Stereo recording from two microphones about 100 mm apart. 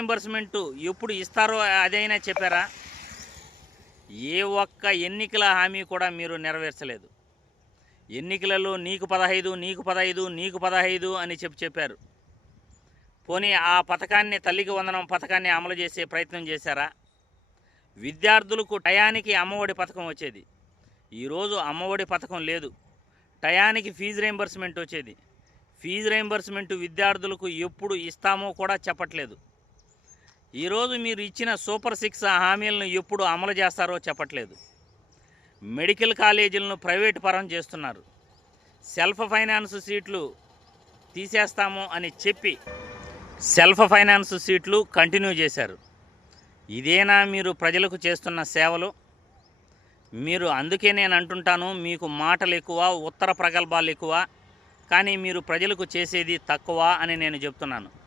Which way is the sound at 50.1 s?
10° right (ahead or behind).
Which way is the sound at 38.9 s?
5° right (ahead or behind).